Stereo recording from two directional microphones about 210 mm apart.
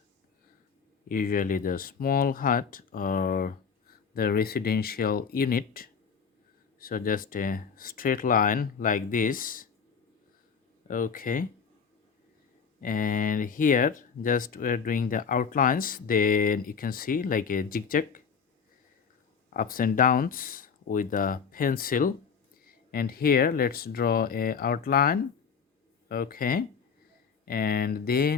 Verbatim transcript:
Usually, the small hut or the residential unit. So, just a straight line like this. Okay. And here, just we're doing the outlines. Then you can see like a zigzag, ups and downs with the pencil. And here, let's draw a outline. Okay. And then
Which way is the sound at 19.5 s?
40° left (ahead or behind).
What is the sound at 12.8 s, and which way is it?
Speech, 40° left (ahead or behind).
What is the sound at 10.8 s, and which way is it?
Speech, 40° left (ahead or behind).